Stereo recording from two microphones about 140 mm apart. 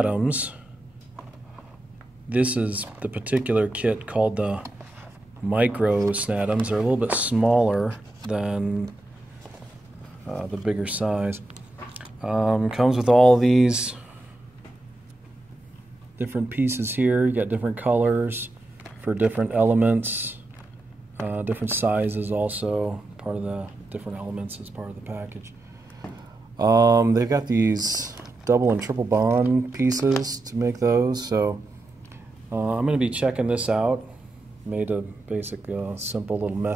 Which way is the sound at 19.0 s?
15° right (ahead or behind).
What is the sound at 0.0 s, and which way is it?
Speech, 10° right (ahead or behind).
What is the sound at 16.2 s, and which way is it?
Speech, 15° right (ahead or behind).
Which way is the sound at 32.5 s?
10° right (ahead or behind).